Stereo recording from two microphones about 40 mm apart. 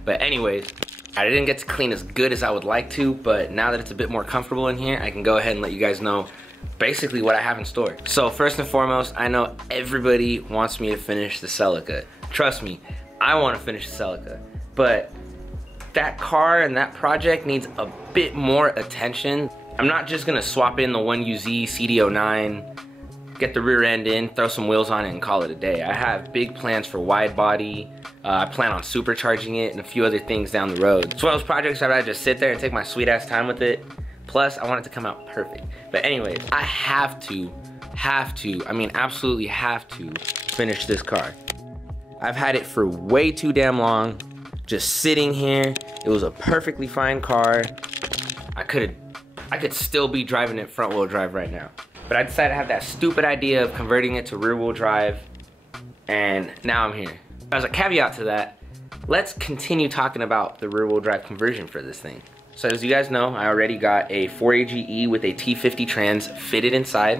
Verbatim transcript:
But anyways, I didn't get to clean as good as I would like to, but now that it's a bit more comfortable in here, I can go ahead and let you guys know basically what I have in store. So first and foremost, I know everybody wants me to finish the Celica. Trust me, I want to finish the Celica, but that car and that project needs a bit more attention. I'm not just gonna swap in the one U Z C D oh nine, get the rear end in, throw some wheels on it and call it a day. I have big plans for wide body. Uh, I plan on supercharging it and a few other things down the road. It's one of those projects I'd rather just sit there and take my sweet ass time with it. Plus, I want it to come out perfect. But anyways, I have to, have to, I mean absolutely have to finish this car. I've had it for way too damn long, just sitting here. It was a perfectly fine car. I could, I could still be driving it front wheel drive right now. But I decided to have that stupid idea of converting it to rear wheel drive, and now I'm here. As a caveat to that, let's continue talking about the rear wheel drive conversion for this thing. So as you guys know, I already got a four A G E with a T fifty trans fitted inside.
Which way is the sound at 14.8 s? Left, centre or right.
Centre.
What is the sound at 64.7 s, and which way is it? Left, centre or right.
Speech, left.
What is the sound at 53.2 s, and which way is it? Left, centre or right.
Speech, centre.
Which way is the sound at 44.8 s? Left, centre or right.
Centre.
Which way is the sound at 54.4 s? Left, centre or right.
Centre.